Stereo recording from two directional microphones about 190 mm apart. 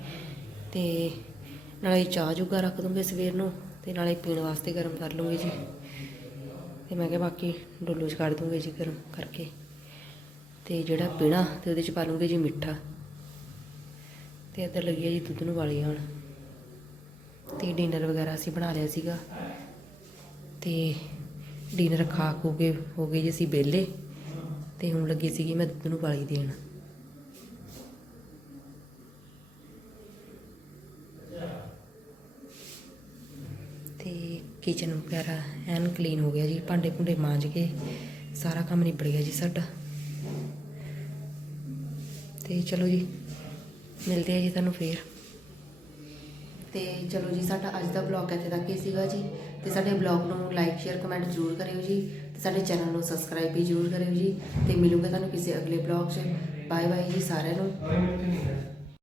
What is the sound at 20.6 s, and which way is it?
A woman's voice, 25° left (ahead or behind).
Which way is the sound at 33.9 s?
15° left (ahead or behind).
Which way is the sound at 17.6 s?
10° left (ahead or behind).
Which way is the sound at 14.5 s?
10° left (ahead or behind).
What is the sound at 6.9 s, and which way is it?
Speech, 20° left (ahead or behind).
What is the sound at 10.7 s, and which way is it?
Speech, 10° left (ahead or behind).